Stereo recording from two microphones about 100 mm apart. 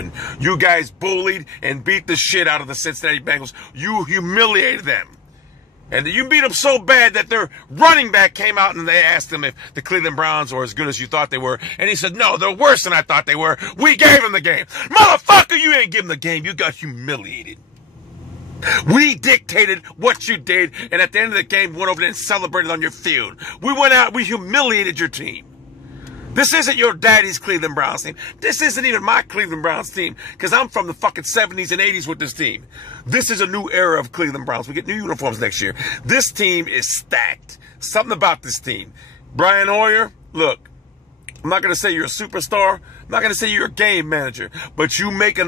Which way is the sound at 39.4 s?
45° right (ahead or behind).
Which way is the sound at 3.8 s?
30° right (ahead or behind).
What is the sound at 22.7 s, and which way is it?
A man's voice, 35° right (ahead or behind).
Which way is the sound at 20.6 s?
10° right (ahead or behind).